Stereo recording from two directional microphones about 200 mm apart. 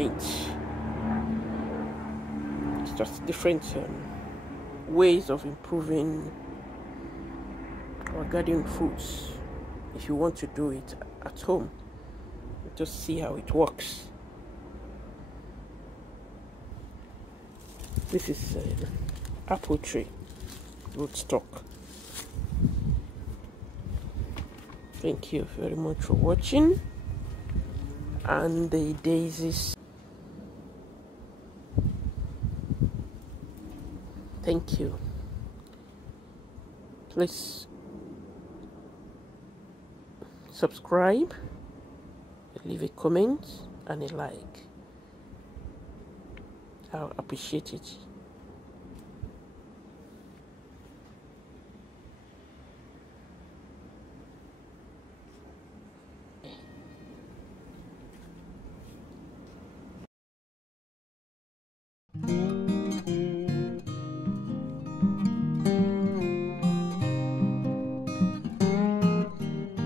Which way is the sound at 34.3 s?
Centre (ahead or behind).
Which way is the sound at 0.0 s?
Centre (ahead or behind).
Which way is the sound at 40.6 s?
Centre (ahead or behind).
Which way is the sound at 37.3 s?
25° right (ahead or behind).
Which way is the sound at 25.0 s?
Centre (ahead or behind).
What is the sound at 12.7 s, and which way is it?
Speech, centre (ahead or behind).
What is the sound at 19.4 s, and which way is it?
Speech, 5° right (ahead or behind).